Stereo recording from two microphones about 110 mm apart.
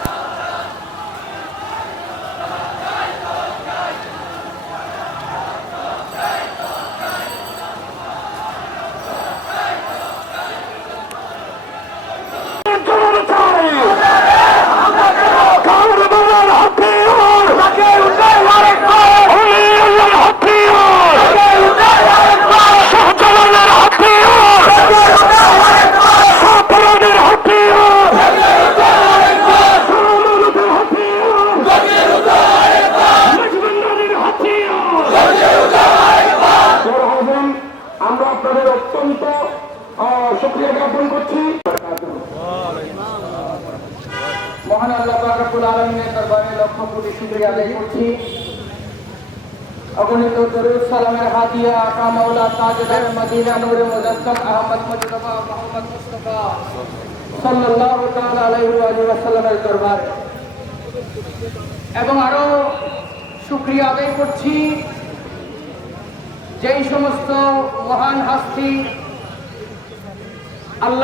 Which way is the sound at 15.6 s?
30° left (ahead or behind).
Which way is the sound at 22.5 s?
10° left (ahead or behind).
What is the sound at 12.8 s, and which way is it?
Battle cry, 20° left (ahead or behind).